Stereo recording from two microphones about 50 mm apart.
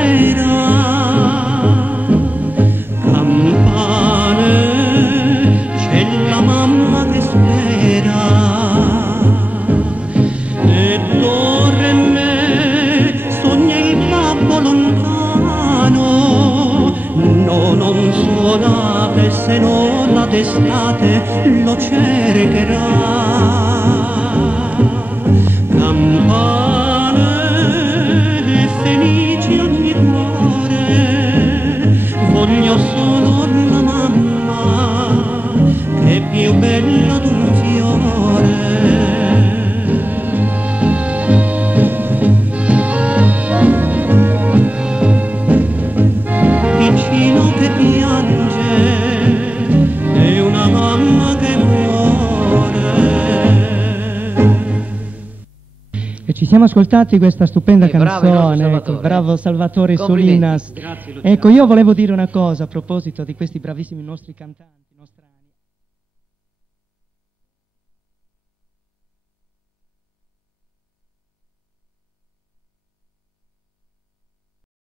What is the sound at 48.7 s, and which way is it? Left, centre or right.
Music, right.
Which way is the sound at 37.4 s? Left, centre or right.
Right.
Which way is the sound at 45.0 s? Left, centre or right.
Right.